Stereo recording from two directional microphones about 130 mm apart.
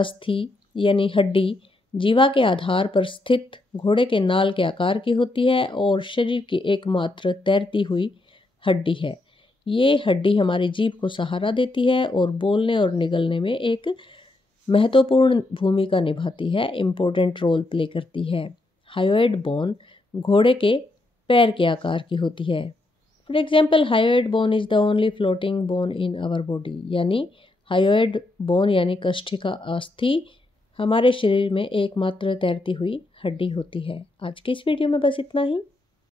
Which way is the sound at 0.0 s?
40° left (ahead or behind).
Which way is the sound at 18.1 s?
45° left (ahead or behind).